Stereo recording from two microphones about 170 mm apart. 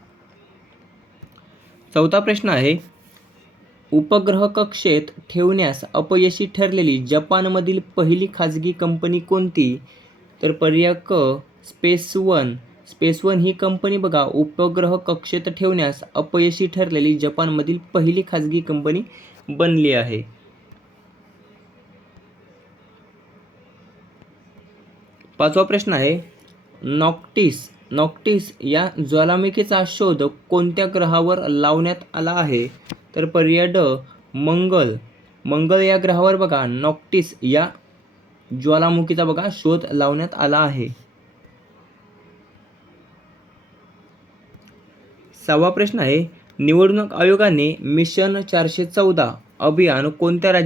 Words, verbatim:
चौथा प्रश्न आहे, उपग्रह कक्षेत ठेवण्यास अपयशी ठरलेली जपानमधील पहिली खाजगी कंपनी कोणती? तर पर्याय क स्पेस वन. स्पेस वन ही कंपनी बघा उपग्रह कक्षेत ठेवण्यास अपयशी ठरलेली जपानमधील पहिली खाजगी कंपनी बनली आहे. पाचवा प्रश्न आहे, नॉक्टिस नॉक्टिस या ज्वालामुखीचा शोध कोणत्या ग्रहावर लावण्यात आला आहे? तर पर्याय ड मंगळ. मंगळ या ग्रहावर बघा नॉक्टिस या ज्वालामुखीचा बघा शोध लावण्यात आला आहे. सहावा प्रश्न आहे, निवडणूक आयोगाने मिशन चारशे चौदा अभियान कोणत्या राज्यात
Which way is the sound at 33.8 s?
25° right (ahead or behind).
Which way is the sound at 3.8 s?
30° right (ahead or behind).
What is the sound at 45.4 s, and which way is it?
Speech, 20° right (ahead or behind).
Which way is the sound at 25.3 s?
10° right (ahead or behind).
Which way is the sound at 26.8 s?
30° right (ahead or behind).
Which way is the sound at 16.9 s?
25° right (ahead or behind).